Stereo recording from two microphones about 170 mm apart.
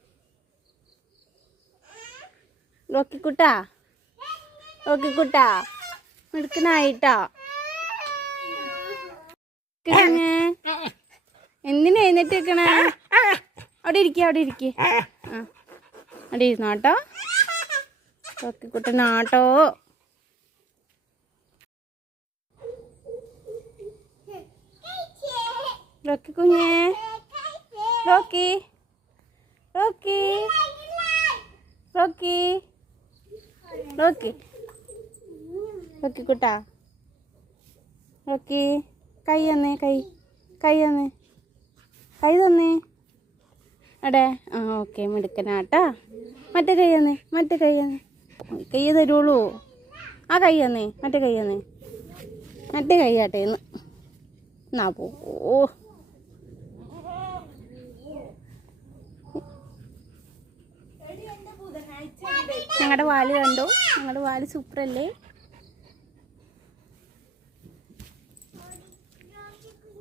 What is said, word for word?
റോക്കിക്കുട്ടാ റോക്കിക്കുട്ടാ മിടുക്കനായിട്ടോ. എന്തിനാ എഴുന്നേറ്റ് വെക്കണേ? അവിടെ ഇരിക്കുക അവിടെ ഇരിക്കുക. ആ അവിടെ ഇരുന്നോട്ടോ റോക്കിക്കുട്ടനാട്ടോ. റോക്കി കുഞ്ഞേ Rocky Rocky Rocky Rocky Rocky കുട്ടാ റോക്കി കൈ തന്നേ കൈ കൈ തന്നേ കൈ തന്നേ അടെ. ആ ഓക്കെ മിടുക്കനാട്ടാ. മറ്റേ കൈ തന്നേ മറ്റേ കൈ തന്നേ കൈ തരുള്ളൂ. ആ കൈ തന്നേ മറ്റേ കൈ തന്നേ മറ്റേ കൈ ആട്ടേന്ന് എന്നാ പോ. ഞങ്ങളുടെ വാല് കണ്ടോ? ഞങ്ങളുടെ വാല് സൂപ്പറല്ലേ?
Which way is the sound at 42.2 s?
15° left (ahead or behind).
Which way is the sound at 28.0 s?
10° left (ahead or behind).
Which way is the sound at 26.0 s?
10° left (ahead or behind).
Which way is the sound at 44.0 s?
10° left (ahead or behind).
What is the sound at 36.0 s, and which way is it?
Speech, 20° left (ahead or behind).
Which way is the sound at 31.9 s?
10° left (ahead or behind).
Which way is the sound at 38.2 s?
15° left (ahead or behind).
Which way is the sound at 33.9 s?
15° left (ahead or behind).